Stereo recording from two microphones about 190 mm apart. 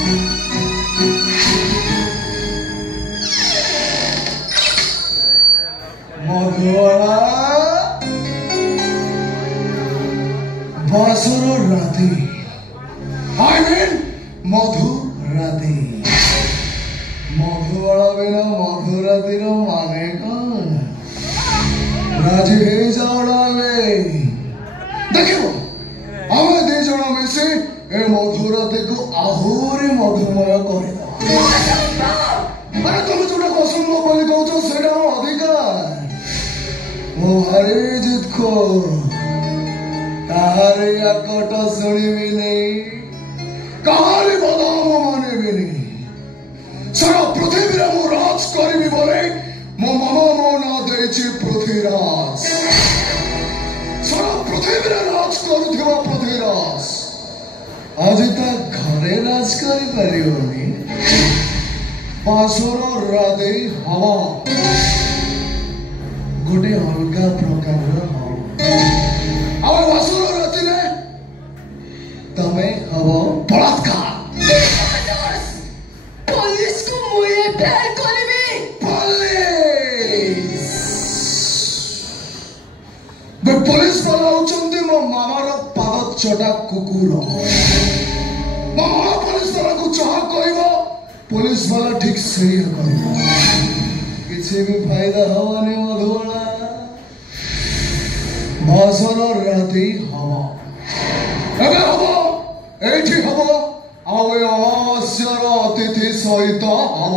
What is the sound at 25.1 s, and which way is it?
Speech, 50° right (ahead or behind).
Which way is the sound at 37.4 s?
50° right (ahead or behind).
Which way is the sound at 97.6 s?
55° right (ahead or behind).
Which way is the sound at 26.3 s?
50° right (ahead or behind).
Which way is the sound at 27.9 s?
50° right (ahead or behind).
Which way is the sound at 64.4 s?
50° right (ahead or behind).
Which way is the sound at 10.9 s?
50° right (ahead or behind).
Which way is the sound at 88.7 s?
55° right (ahead or behind).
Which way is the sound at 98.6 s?
50° right (ahead or behind).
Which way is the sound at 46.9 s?
50° right (ahead or behind).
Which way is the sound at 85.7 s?
55° right (ahead or behind).